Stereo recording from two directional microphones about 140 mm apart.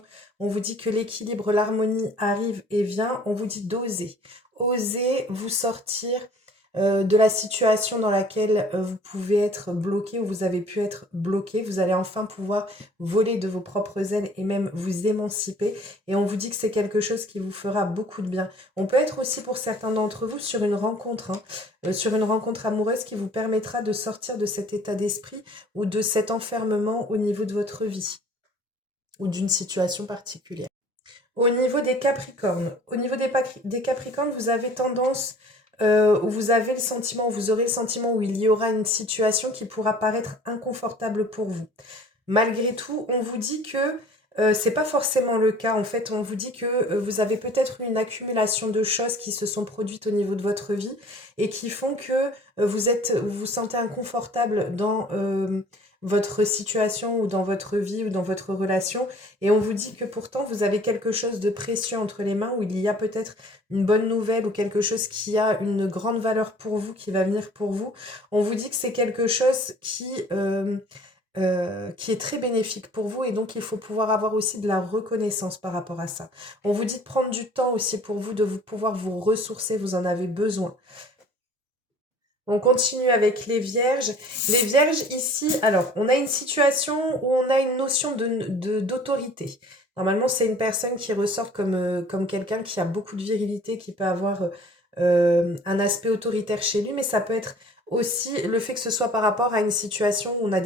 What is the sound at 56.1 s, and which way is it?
Speech, 50° right (ahead or behind).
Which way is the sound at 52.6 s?
45° right (ahead or behind).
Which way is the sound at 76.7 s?
40° right (ahead or behind).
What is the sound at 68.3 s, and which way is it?
Speech, 40° right (ahead or behind).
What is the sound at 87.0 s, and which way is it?
Speech, 40° right (ahead or behind).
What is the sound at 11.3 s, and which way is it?
Speech, 45° right (ahead or behind).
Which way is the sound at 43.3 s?
40° right (ahead or behind).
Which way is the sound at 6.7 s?
50° right (ahead or behind).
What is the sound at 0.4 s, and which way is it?
Speech, 45° right (ahead or behind).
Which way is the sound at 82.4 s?
30° right (ahead or behind).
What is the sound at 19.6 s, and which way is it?
Speech, 35° right (ahead or behind).